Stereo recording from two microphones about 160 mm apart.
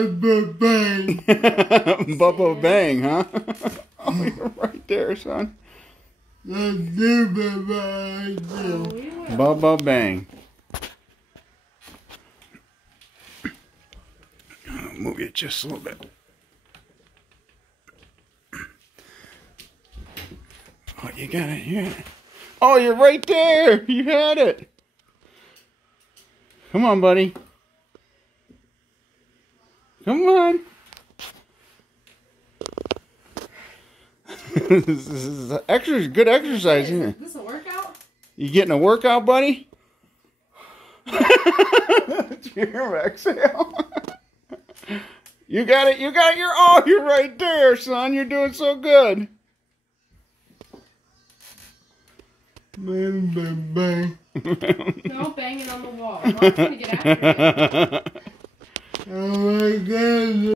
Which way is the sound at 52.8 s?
20° right (ahead or behind).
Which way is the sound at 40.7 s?
Centre (ahead or behind).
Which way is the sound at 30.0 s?
5° left (ahead or behind).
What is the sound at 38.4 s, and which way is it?
Speech, centre (ahead or behind).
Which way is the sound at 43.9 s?
Centre (ahead or behind).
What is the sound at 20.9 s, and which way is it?
Speech, 10° right (ahead or behind).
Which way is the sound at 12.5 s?
10° left (ahead or behind).